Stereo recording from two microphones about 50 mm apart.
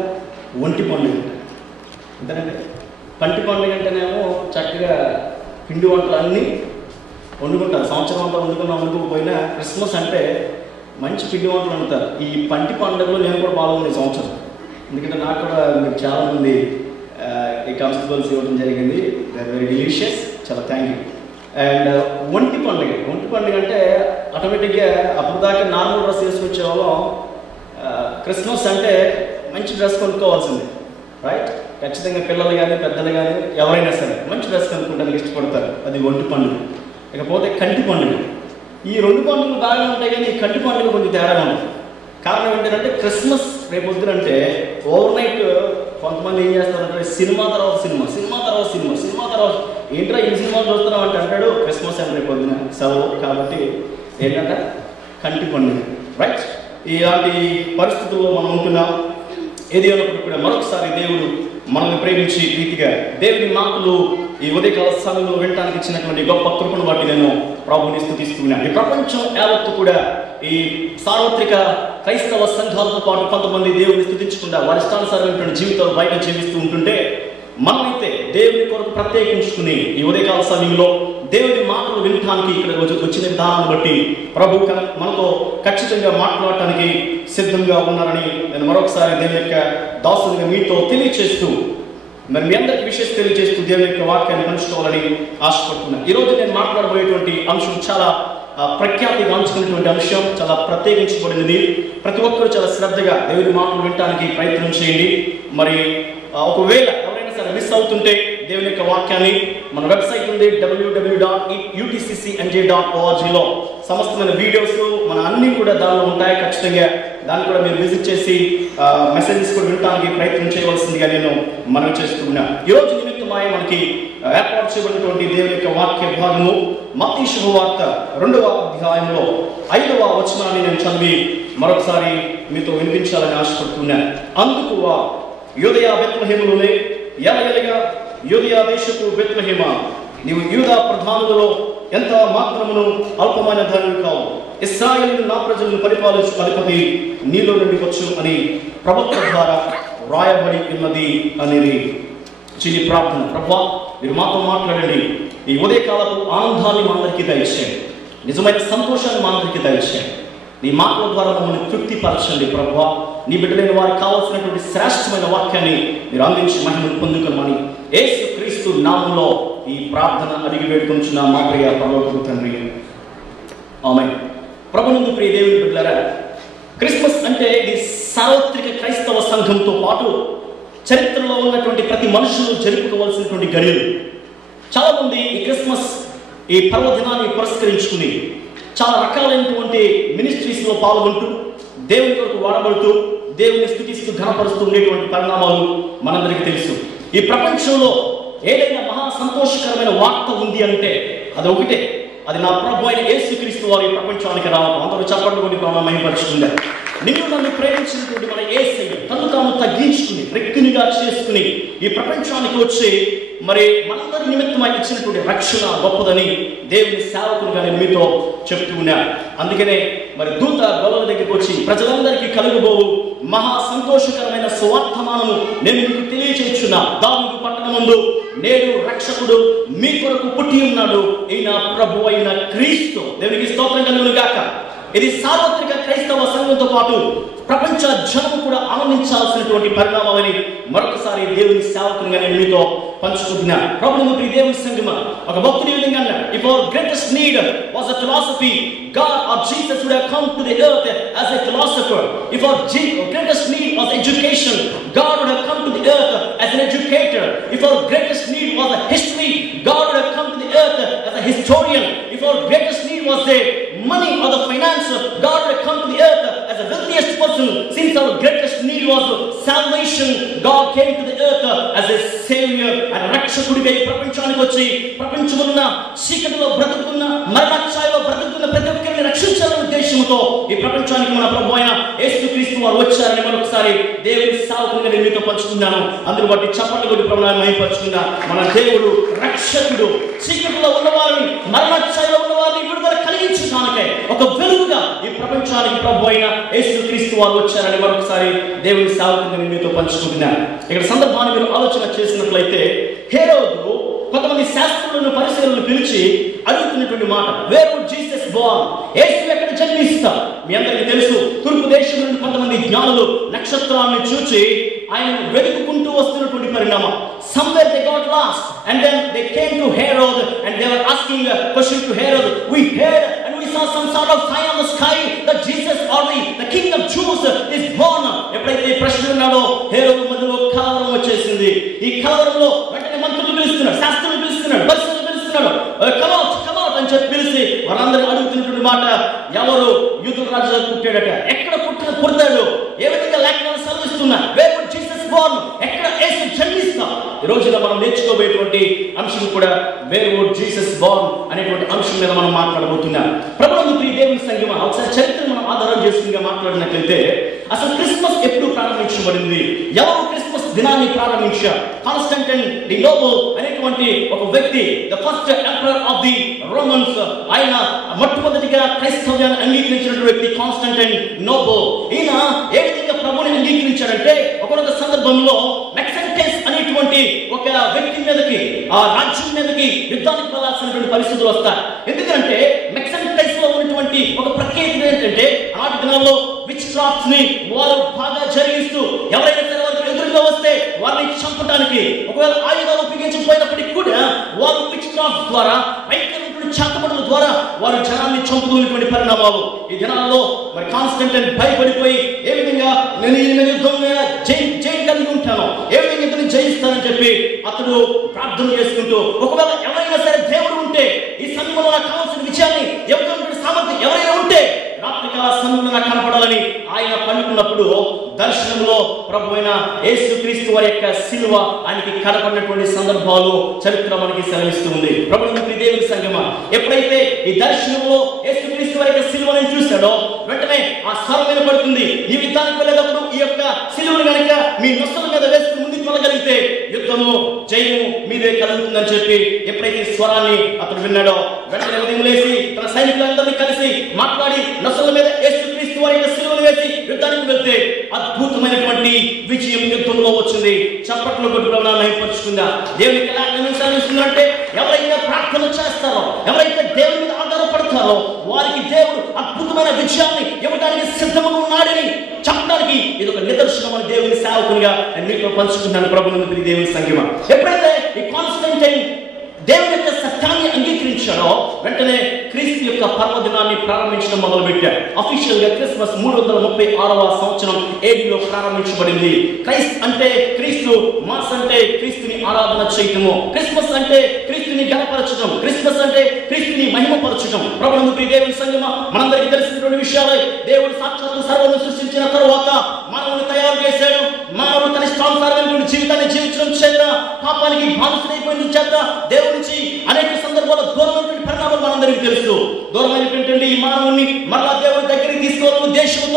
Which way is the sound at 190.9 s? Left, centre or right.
Centre.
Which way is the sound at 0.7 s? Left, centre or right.
Centre.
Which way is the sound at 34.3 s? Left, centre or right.
Centre.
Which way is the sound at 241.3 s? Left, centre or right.
Left.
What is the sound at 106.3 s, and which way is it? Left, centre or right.
A man's voice, centre.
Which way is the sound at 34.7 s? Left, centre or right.
Centre.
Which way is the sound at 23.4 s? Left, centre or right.
Centre.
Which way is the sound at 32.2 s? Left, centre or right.
Centre.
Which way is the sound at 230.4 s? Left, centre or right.
Left.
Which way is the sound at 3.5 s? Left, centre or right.
Centre.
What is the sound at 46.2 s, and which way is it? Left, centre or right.
A man's voice, centre.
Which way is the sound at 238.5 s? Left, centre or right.
Centre.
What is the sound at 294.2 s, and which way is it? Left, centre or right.
Speech, left.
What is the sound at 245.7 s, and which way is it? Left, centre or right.
A man's voice, centre.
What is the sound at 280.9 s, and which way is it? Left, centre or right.
A man's voice, centre.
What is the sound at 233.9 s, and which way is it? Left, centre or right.
A man's voice, centre.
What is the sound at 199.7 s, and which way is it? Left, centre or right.
A man's voice, centre.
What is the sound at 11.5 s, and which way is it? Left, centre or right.
A man's voice, centre.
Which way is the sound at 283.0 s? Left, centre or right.
Left.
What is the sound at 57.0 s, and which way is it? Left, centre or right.
A man's voice, centre.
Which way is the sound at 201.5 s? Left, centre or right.
Centre.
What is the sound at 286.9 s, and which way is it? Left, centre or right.
Speech, centre.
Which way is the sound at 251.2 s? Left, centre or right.
Centre.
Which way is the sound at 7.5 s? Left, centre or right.
Centre.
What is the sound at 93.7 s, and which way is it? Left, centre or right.
A man's voice, centre.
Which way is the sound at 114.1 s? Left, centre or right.
Centre.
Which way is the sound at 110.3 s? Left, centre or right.
Centre.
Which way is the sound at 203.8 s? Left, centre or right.
Centre.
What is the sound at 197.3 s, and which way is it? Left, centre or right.
A man's voice, centre.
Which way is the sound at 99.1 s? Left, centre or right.
Centre.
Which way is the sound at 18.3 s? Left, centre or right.
Centre.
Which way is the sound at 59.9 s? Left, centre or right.
Centre.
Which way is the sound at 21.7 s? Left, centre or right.
Centre.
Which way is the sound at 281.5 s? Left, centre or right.
Centre.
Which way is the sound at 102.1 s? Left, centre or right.
Centre.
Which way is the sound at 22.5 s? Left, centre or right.
Centre.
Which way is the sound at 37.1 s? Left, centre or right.
Centre.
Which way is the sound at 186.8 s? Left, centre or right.
Centre.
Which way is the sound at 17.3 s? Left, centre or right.
Centre.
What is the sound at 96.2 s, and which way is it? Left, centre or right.
A man's voice, centre.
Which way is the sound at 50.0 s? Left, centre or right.
Centre.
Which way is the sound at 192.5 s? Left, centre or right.
Centre.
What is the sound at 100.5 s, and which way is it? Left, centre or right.
A man's voice, centre.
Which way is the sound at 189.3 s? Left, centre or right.
Centre.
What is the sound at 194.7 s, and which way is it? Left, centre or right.
A man's voice, centre.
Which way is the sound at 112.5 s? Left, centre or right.
Centre.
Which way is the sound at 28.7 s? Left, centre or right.
Centre.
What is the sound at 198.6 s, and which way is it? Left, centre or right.
A man's voice, centre.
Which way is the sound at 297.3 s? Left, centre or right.
Centre.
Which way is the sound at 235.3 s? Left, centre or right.
Centre.